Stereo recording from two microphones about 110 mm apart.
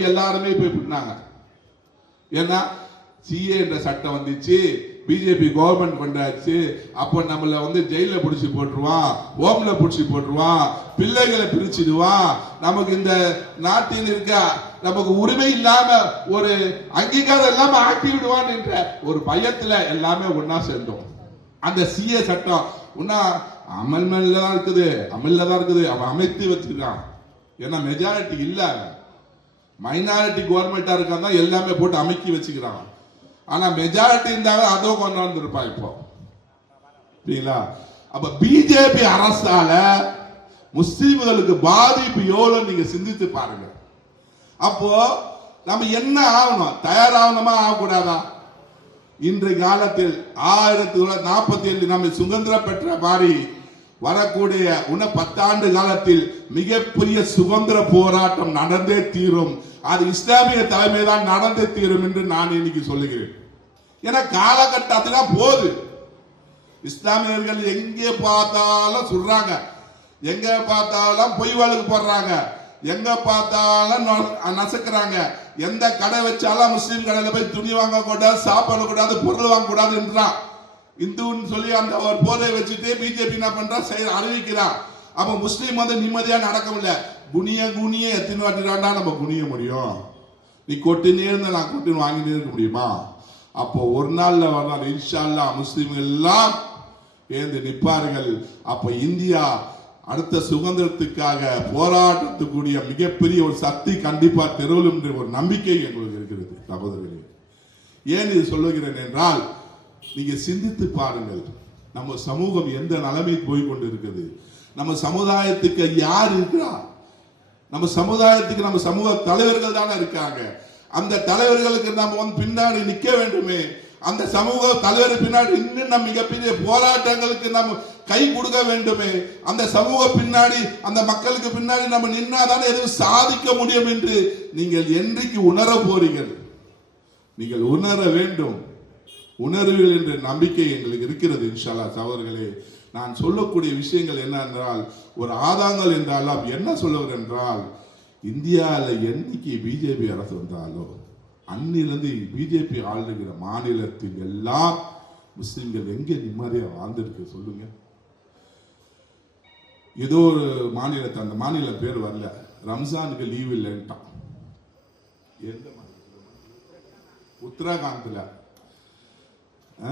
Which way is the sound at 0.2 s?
35° right (ahead or behind).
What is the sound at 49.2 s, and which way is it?
A man's voice, 25° right (ahead or behind).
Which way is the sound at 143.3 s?
30° right (ahead or behind).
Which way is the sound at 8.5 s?
25° right (ahead or behind).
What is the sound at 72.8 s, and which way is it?
Music, 25° right (ahead or behind).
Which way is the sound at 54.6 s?
25° right (ahead or behind).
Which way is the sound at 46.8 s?
25° right (ahead or behind).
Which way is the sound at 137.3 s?
25° right (ahead or behind).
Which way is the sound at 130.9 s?
25° right (ahead or behind).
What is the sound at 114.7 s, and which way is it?
A man's voice, 30° right (ahead or behind).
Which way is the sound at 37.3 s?
30° right (ahead or behind).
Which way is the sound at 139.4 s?
30° right (ahead or behind).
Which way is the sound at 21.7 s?
30° right (ahead or behind).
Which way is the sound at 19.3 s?
30° right (ahead or behind).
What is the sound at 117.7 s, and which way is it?
A man's voice, 30° right (ahead or behind).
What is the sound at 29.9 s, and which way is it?
A man's voice, 30° right (ahead or behind).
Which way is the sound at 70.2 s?
25° right (ahead or behind).